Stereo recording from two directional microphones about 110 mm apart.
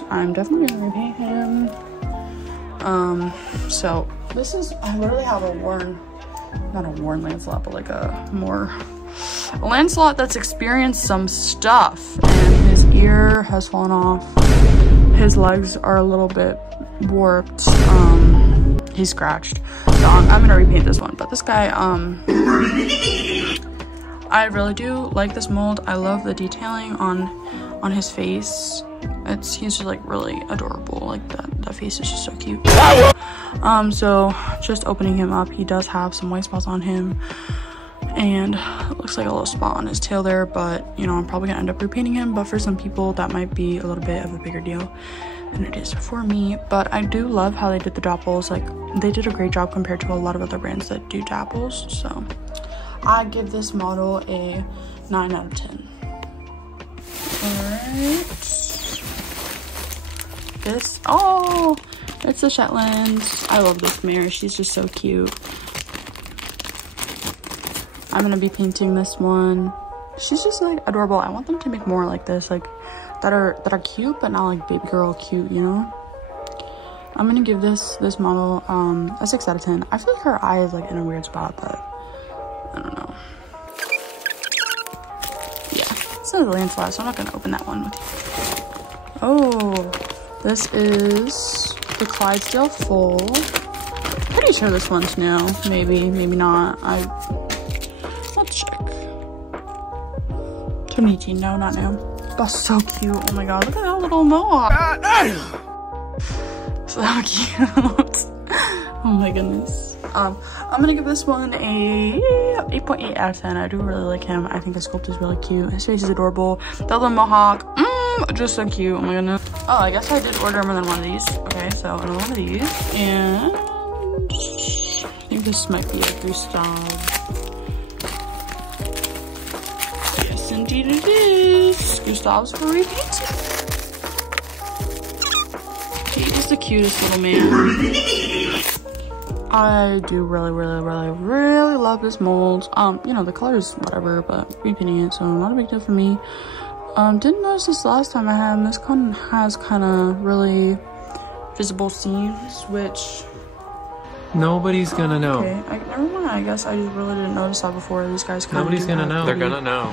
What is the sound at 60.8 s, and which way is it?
Speech, 20° right (ahead or behind).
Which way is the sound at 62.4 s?
55° right (ahead or behind).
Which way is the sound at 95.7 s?
45° right (ahead or behind).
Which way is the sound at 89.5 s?
10° left (ahead or behind).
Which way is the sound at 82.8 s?
5° right (ahead or behind).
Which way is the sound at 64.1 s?
75° right (ahead or behind).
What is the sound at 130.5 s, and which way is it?
Music, 90° right.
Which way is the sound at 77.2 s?
45° right (ahead or behind).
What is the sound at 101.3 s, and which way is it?
Speech, 50° right (ahead or behind).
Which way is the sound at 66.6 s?
10° left (ahead or behind).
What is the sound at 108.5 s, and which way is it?
Music, 30° right (ahead or behind).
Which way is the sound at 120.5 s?
20° right (ahead or behind).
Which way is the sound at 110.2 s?
30° right (ahead or behind).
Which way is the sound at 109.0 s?
60° right (ahead or behind).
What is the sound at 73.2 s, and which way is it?
Speech, 30° right (ahead or behind).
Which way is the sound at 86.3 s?
20° right (ahead or behind).